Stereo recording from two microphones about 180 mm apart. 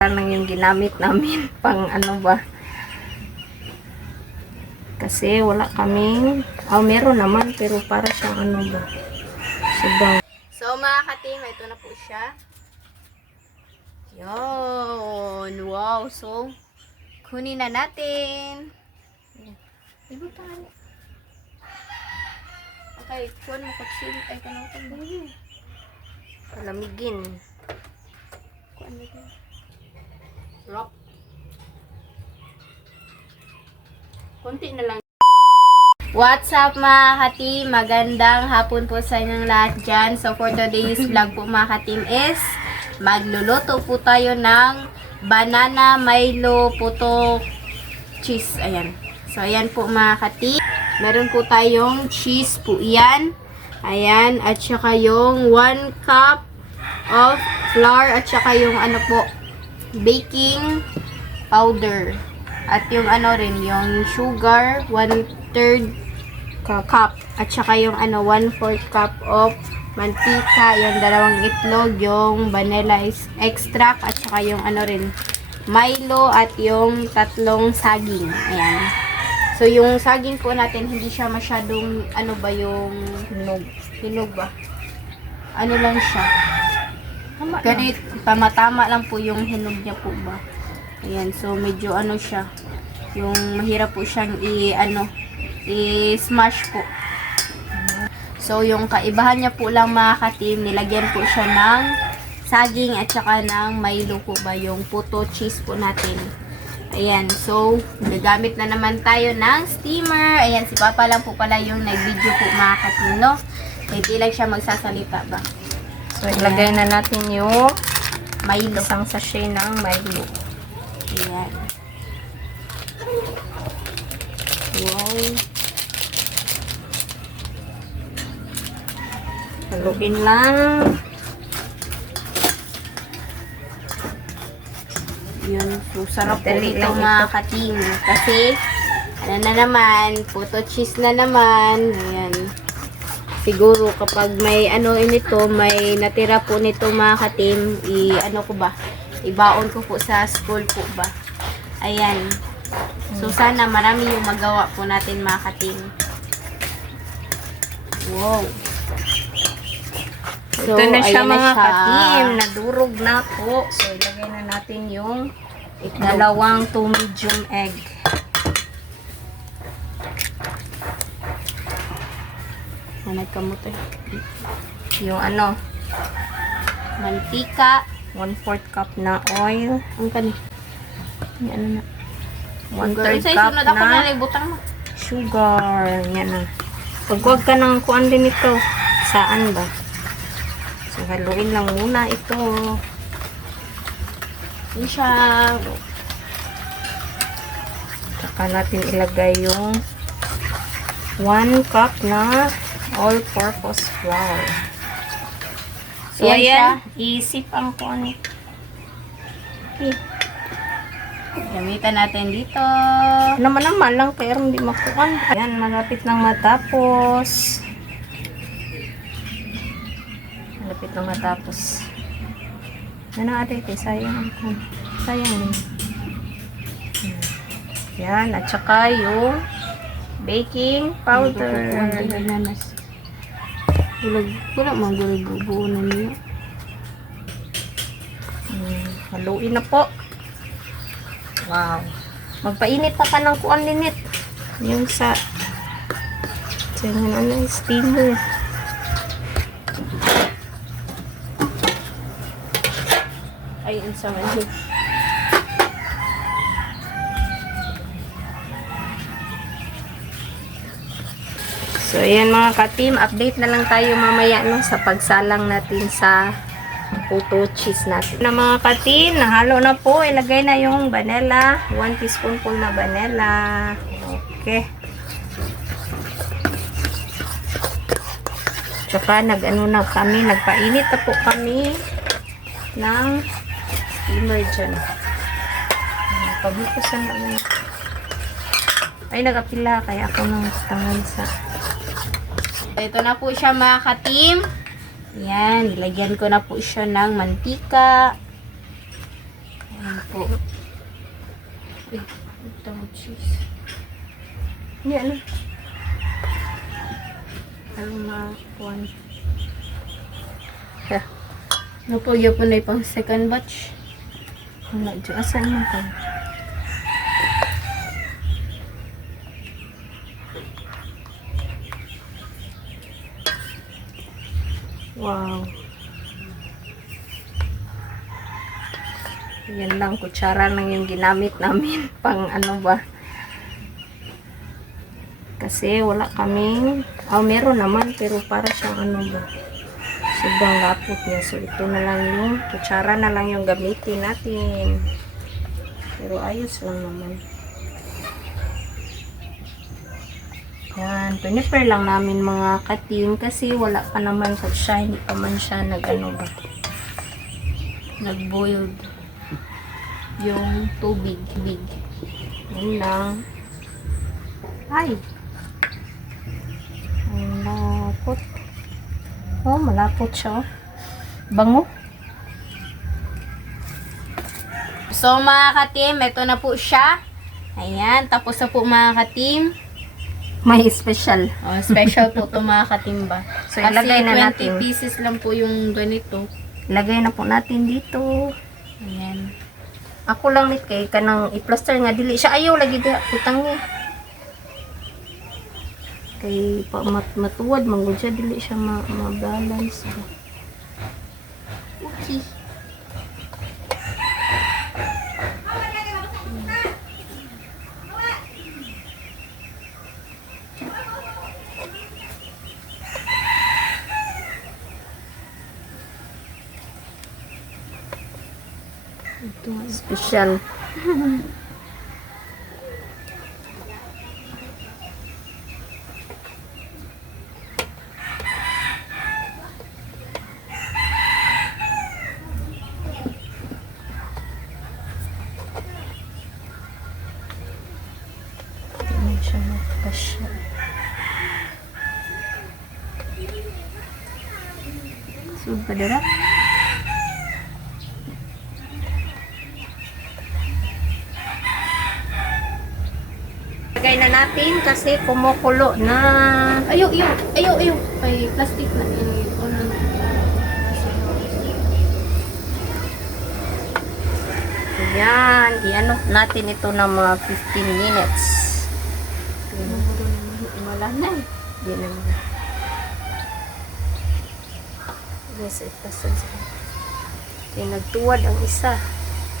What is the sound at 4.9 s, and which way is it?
Speech, 10° right (ahead or behind).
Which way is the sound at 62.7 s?
10° left (ahead or behind).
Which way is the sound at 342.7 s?
10° right (ahead or behind).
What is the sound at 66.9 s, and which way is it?
Speech, 10° left (ahead or behind).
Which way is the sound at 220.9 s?
5° right (ahead or behind).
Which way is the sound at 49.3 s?
10° left (ahead or behind).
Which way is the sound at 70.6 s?
20° left (ahead or behind).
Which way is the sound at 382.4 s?
30° left (ahead or behind).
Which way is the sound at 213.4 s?
10° right (ahead or behind).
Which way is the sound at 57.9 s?
15° left (ahead or behind).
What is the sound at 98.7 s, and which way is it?
A woman's voice, 10° left (ahead or behind).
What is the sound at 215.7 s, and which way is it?
Speech, 15° right (ahead or behind).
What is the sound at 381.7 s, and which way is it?
Speech, 50° left (ahead or behind).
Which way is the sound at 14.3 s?
10° right (ahead or behind).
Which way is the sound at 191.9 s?
Centre (ahead or behind).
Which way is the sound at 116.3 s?
Centre (ahead or behind).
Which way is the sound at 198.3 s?
5° right (ahead or behind).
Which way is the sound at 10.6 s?
Centre (ahead or behind).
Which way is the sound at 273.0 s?
5° right (ahead or behind).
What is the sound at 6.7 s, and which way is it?
Speech, 20° right (ahead or behind).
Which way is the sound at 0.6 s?
10° right (ahead or behind).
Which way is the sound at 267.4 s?
5° left (ahead or behind).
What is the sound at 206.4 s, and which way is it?
Dishes, 5° right (ahead or behind).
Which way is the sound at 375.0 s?
10° left (ahead or behind).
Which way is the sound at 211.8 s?
15° left (ahead or behind).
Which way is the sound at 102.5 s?
10° left (ahead or behind).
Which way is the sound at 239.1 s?
10° right (ahead or behind).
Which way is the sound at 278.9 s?
10° right (ahead or behind).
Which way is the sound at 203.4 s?
5° right (ahead or behind).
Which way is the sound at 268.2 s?
5° right (ahead or behind).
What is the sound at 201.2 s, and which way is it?
Speech, 10° right (ahead or behind).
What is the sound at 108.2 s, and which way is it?
A woman's voice, 5° left (ahead or behind).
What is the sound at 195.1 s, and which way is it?
Speech, 15° left (ahead or behind).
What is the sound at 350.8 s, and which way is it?
Speech, 5° right (ahead or behind).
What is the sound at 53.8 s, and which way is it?
Speech, 30° left (ahead or behind).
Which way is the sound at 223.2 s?
Centre (ahead or behind).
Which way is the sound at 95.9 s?
15° left (ahead or behind).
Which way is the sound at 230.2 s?
10° right (ahead or behind).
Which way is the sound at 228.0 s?
5° right (ahead or behind).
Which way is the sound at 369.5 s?
Centre (ahead or behind).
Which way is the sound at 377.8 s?
35° left (ahead or behind).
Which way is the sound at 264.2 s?
Centre (ahead or behind).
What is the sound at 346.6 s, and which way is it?
Speech, 10° right (ahead or behind).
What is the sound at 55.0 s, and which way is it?
A woman's voice, 20° left (ahead or behind).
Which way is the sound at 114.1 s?
5° left (ahead or behind).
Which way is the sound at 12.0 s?
5° right (ahead or behind).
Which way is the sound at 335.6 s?
10° right (ahead or behind).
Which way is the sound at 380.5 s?
10° left (ahead or behind).